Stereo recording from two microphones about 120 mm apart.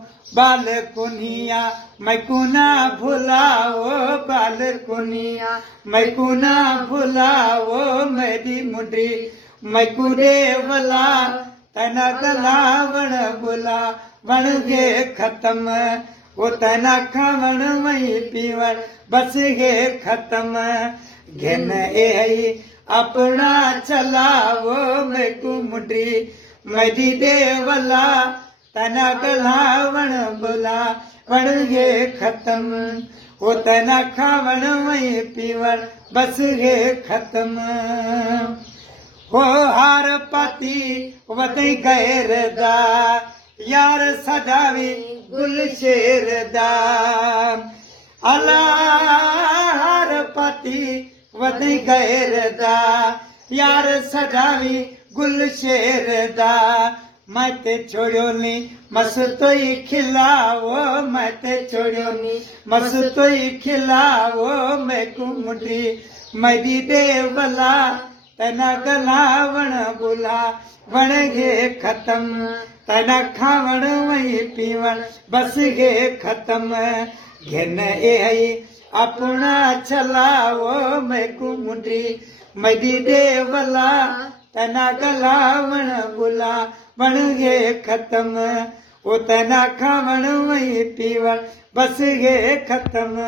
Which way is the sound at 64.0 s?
35° right (ahead or behind).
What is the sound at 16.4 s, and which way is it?
Speech, 25° right (ahead or behind).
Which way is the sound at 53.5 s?
40° right (ahead or behind).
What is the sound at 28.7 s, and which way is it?
Mantra, 25° right (ahead or behind).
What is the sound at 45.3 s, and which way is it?
Mantra, 25° right (ahead or behind).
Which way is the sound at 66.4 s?
30° right (ahead or behind).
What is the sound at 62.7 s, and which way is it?
Speech, 25° right (ahead or behind).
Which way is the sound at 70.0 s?
25° right (ahead or behind).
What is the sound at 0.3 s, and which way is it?
Speech, 30° right (ahead or behind).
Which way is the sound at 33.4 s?
25° right (ahead or behind).